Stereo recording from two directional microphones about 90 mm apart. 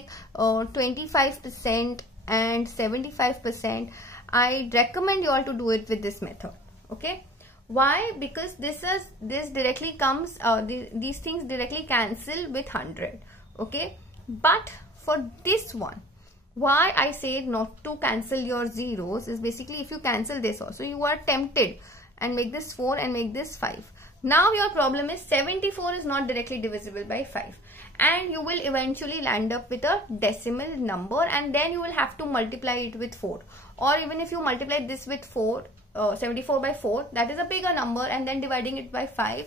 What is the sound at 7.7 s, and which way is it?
A woman's voice, 25° left (ahead or behind).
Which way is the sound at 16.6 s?
25° left (ahead or behind).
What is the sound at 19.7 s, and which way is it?
A woman's voice, 35° left (ahead or behind).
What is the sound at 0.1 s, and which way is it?
A woman's voice, 40° left (ahead or behind).